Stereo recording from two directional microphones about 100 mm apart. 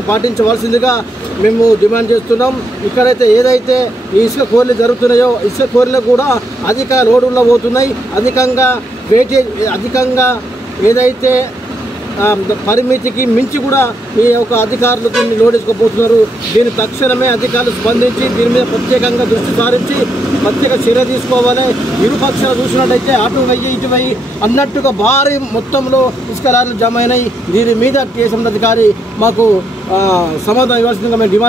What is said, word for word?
పాటించవలసిందిగా మేము డిమాండ్ చేస్తున్నాం. ఇక్కడైతే ఏదైతే ఈ ఇసుక కోర్లు జరుగుతున్నాయో ఇసుక కోర్లు కూడా అధిక లోడుల్లో పోతున్నాయి. అధికంగా వెయిటేజ్ అధికంగా ఏదైతే పరిమితికి మించి కూడా ఈ యొక్క అధికారులు దీన్ని లోడించుకోబోతున్నారు. దీన్ని తక్షణమే అధికారులు స్పందించి దీని మీద ప్రత్యేకంగా దృష్టి సారించి ప్రత్యేక చర్య తీసుకోవాలి. ఇరుపక్షాలు చూసినట్టయితే అటు వెయ్యి ఇటు వెయ్యి అన్నట్టుగా భారీ మొత్తంలో ఇసుక లారీలు జమ అయినాయి. దీని మీద టీఎస్ఎంసీ అధికారి మాకు సమాధానం ఇవ్వాల్సిందిగా మేము డిమాండ్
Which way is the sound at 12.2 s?
25° left (ahead or behind).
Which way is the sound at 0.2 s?
35° left (ahead or behind).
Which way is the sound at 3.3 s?
35° left (ahead or behind).